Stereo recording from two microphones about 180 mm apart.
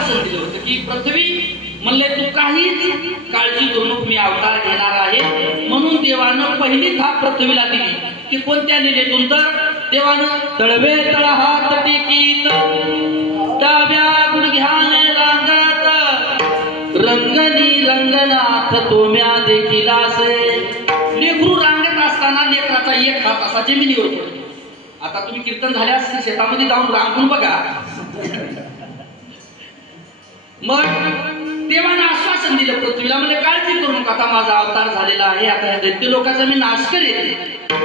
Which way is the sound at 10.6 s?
30° right (ahead or behind).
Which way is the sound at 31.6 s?
30° right (ahead or behind).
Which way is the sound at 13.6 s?
30° right (ahead or behind).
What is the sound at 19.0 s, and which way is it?
Music, 30° right (ahead or behind).